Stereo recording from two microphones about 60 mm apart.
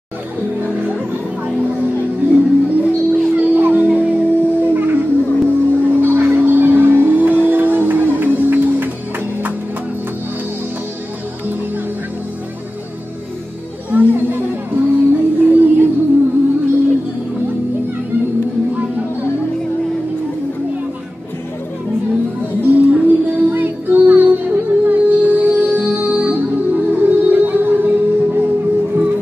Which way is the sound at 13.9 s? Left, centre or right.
Right.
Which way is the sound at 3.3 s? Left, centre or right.
Right.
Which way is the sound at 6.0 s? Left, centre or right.
Right.